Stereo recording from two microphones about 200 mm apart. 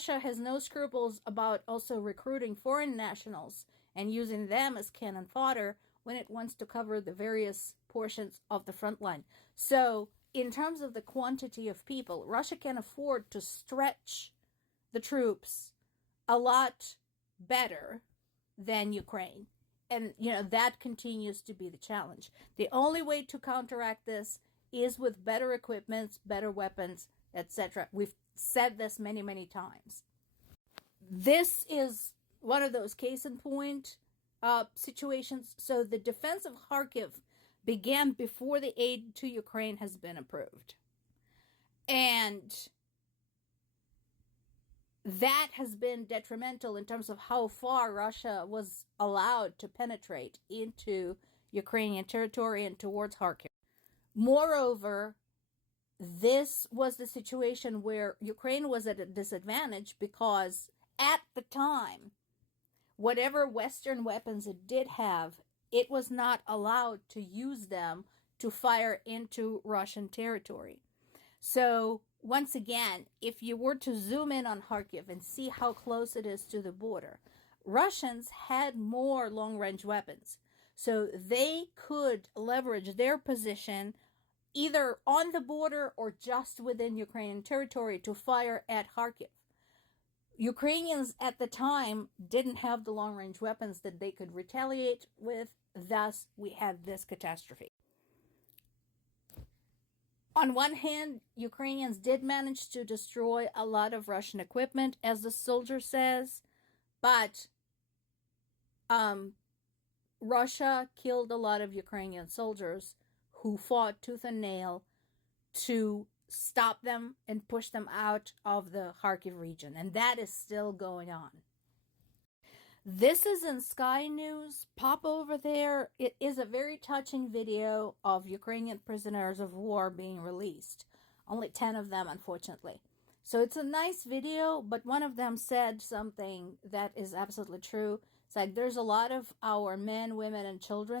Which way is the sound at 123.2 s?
30° left (ahead or behind).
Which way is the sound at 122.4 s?
30° left (ahead or behind).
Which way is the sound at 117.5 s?
25° left (ahead or behind).